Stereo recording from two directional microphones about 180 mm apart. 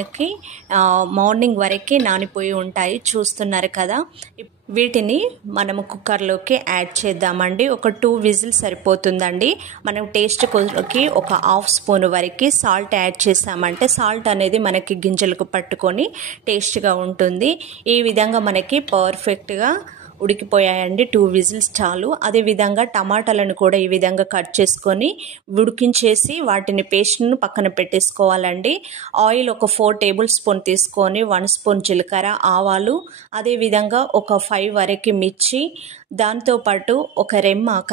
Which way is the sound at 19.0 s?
35° right (ahead or behind).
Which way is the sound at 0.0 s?
40° right (ahead or behind).